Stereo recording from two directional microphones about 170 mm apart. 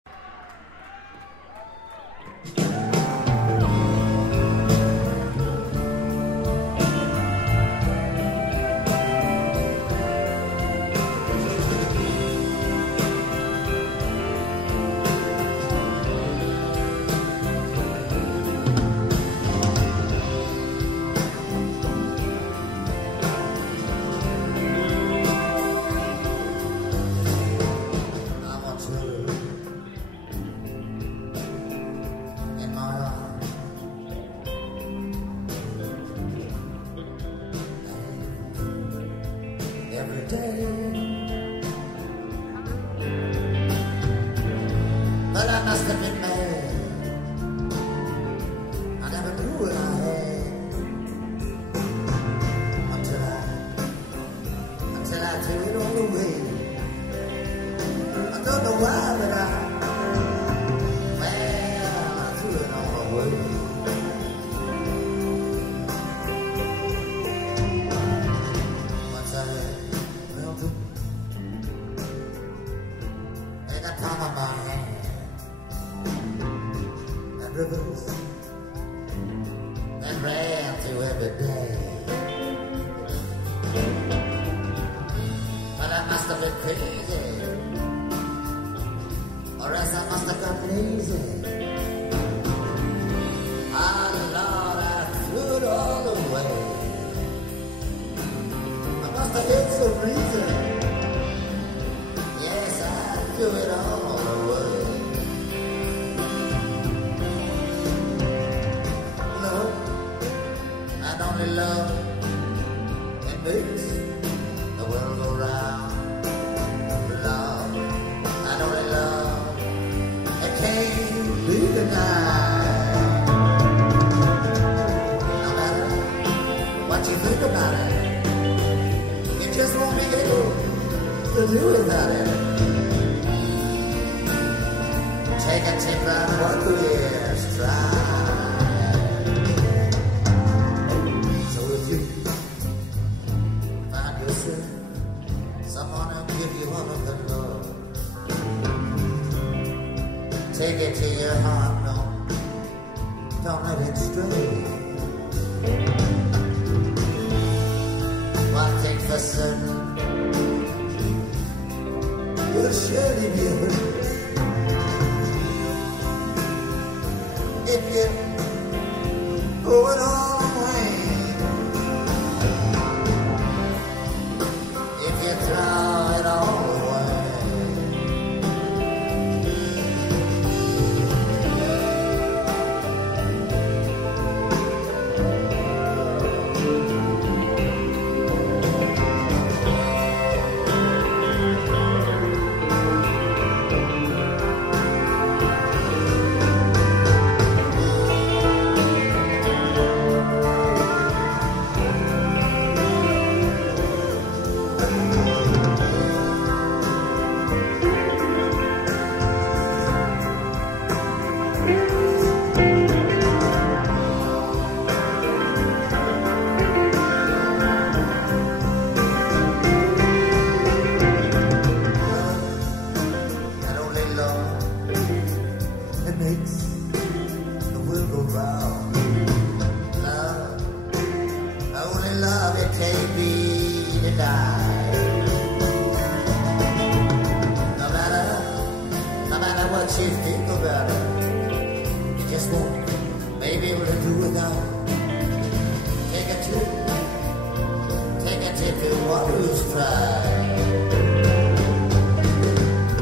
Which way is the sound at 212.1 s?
15° right (ahead or behind).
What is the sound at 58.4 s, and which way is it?
Music, 20° right (ahead or behind).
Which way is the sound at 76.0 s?
20° right (ahead or behind).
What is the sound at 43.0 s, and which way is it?
Music, 25° right (ahead or behind).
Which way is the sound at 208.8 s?
15° right (ahead or behind).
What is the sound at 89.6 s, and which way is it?
Music, 30° right (ahead or behind).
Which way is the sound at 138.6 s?
25° right (ahead or behind).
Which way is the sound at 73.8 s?
20° right (ahead or behind).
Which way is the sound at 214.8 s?
20° right (ahead or behind).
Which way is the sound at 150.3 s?
25° right (ahead or behind).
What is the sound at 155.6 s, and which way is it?
Music, 25° right (ahead or behind).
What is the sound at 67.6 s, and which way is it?
Music, 25° right (ahead or behind).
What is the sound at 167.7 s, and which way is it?
Music, 20° right (ahead or behind).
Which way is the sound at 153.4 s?
25° right (ahead or behind).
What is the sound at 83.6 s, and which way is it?
Music, 30° right (ahead or behind).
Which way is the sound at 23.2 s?
25° right (ahead or behind).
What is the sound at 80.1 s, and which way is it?
Music, 30° right (ahead or behind).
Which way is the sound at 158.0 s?
20° right (ahead or behind).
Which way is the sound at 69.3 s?
20° right (ahead or behind).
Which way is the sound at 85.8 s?
30° right (ahead or behind).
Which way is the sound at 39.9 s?
30° right (ahead or behind).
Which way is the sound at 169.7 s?
20° right (ahead or behind).